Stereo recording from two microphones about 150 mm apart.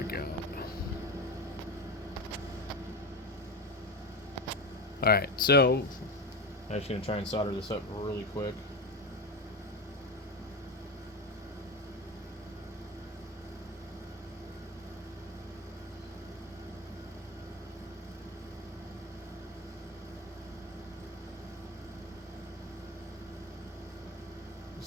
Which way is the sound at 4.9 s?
90° left.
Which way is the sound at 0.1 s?
90° left.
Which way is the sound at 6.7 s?
45° left (ahead or behind).